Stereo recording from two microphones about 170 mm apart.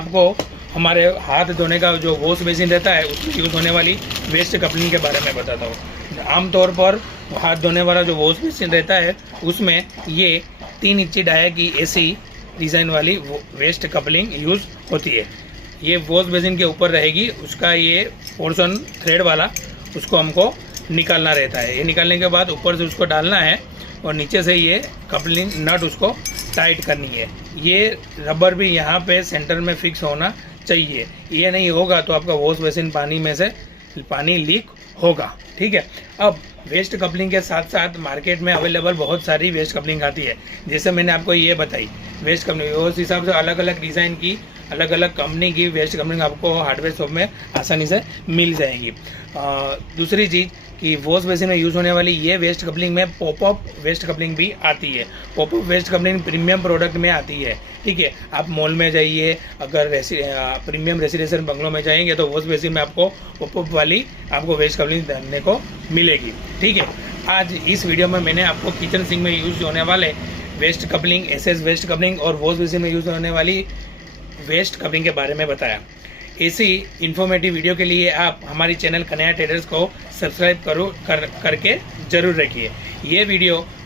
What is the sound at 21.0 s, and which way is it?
Speech, 15° right (ahead or behind).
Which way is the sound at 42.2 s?
20° right (ahead or behind).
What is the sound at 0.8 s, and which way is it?
A man's voice, 25° right (ahead or behind).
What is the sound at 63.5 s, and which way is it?
Speech, 20° right (ahead or behind).